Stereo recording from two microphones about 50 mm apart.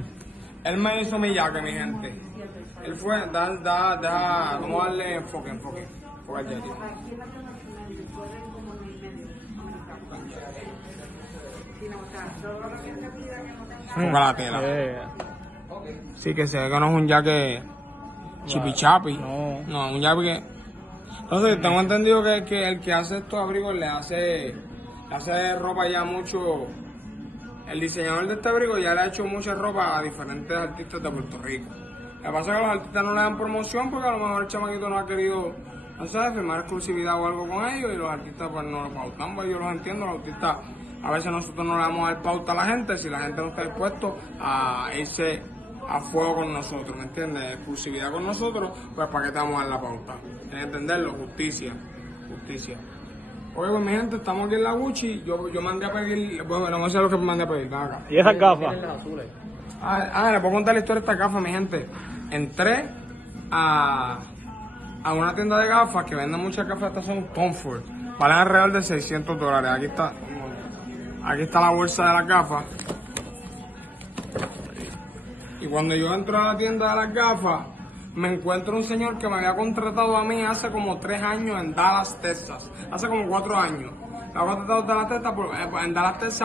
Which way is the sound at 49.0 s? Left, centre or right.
Left.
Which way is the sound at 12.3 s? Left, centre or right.
Right.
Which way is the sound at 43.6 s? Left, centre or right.
Right.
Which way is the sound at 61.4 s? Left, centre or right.
Right.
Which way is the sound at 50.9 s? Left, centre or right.
Right.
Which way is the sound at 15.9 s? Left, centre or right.
Right.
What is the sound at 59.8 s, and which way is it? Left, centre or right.
Speech, right.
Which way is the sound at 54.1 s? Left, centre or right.
Right.